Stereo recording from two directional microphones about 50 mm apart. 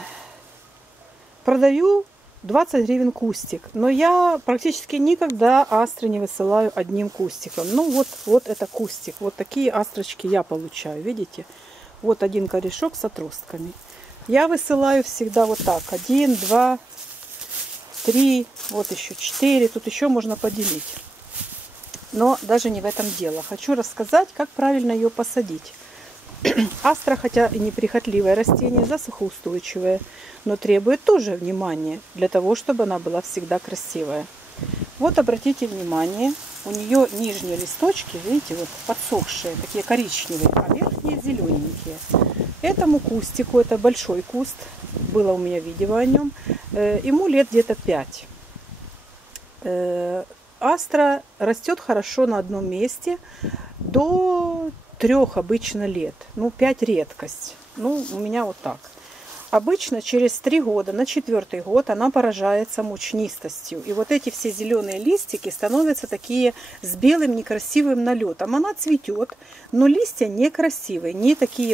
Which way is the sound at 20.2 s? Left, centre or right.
Right.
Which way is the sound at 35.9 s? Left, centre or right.
Centre.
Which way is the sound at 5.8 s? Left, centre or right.
Centre.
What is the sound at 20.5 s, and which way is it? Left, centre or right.
Speech, centre.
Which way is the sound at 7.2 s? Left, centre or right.
Centre.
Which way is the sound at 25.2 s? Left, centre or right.
Centre.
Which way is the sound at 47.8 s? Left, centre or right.
Centre.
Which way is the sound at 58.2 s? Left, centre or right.
Centre.